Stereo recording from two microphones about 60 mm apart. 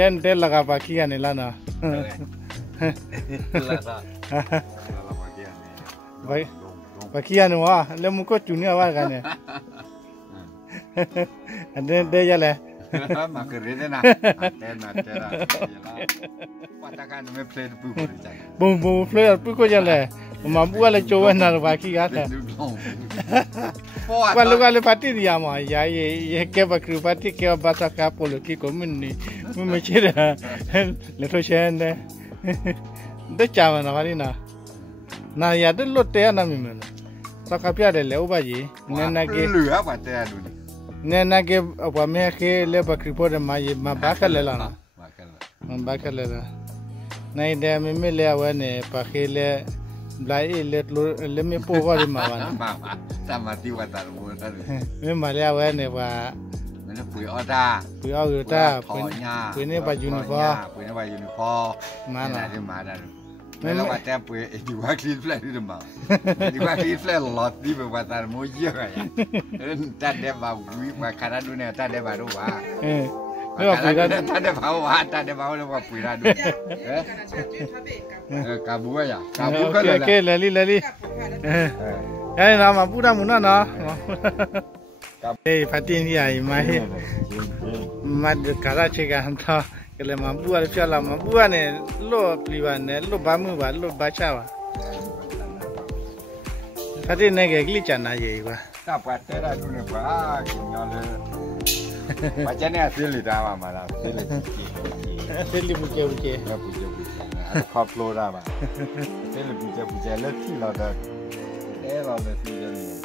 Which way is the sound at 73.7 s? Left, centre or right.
Centre.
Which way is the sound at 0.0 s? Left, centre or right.
Left.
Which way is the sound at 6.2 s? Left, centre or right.
Left.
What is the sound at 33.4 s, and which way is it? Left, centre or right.
Speech, centre.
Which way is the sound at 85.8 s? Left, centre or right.
Centre.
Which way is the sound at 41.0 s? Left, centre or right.
Left.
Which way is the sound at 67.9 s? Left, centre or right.
Centre.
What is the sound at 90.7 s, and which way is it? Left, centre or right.
Speech, left.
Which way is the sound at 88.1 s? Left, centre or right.
Left.